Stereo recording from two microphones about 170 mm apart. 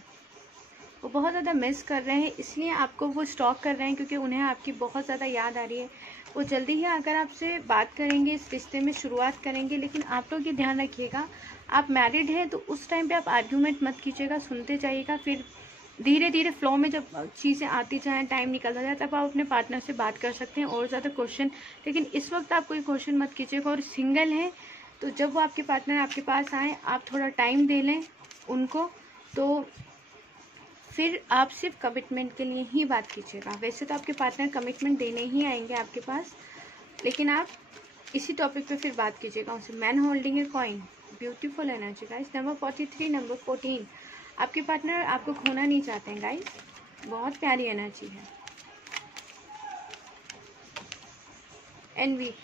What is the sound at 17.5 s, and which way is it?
A woman's voice, 15° right (ahead or behind).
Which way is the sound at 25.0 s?
20° right (ahead or behind).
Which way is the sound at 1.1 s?
15° right (ahead or behind).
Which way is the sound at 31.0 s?
10° right (ahead or behind).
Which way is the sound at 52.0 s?
15° right (ahead or behind).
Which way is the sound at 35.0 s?
15° right (ahead or behind).